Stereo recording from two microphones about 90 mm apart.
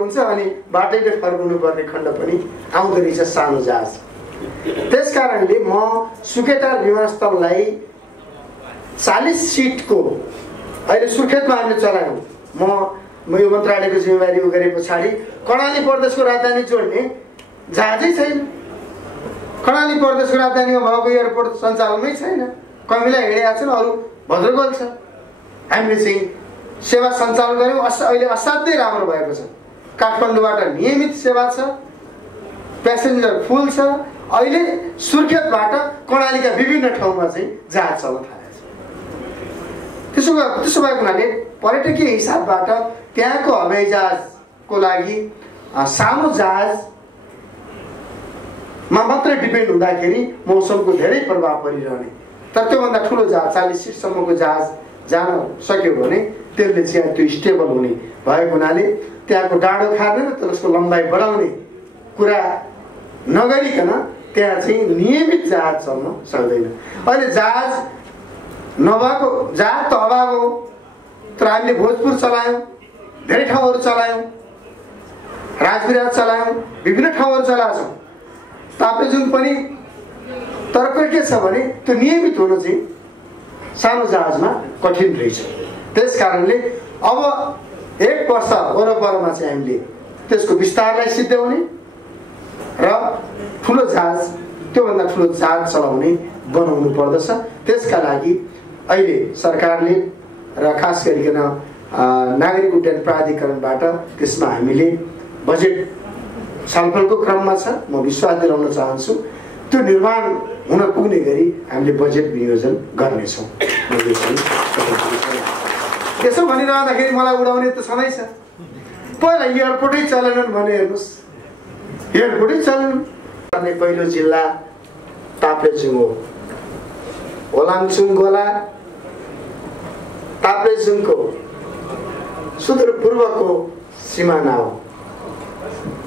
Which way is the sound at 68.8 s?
15° left (ahead or behind).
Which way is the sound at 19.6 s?
15° left (ahead or behind).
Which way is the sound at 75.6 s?
15° left (ahead or behind).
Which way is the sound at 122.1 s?
15° left (ahead or behind).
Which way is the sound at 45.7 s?
15° left (ahead or behind).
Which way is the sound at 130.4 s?
20° left (ahead or behind).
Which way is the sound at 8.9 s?
15° left (ahead or behind).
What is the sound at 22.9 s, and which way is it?
A woman's voice, 15° left (ahead or behind).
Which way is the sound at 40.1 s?
15° left (ahead or behind).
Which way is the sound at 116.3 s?
15° left (ahead or behind).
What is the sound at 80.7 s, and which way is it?
A man's voice, 15° left (ahead or behind).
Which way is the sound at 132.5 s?
15° left (ahead or behind).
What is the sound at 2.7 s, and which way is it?
A man's voice, 15° left (ahead or behind).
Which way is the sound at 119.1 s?
15° left (ahead or behind).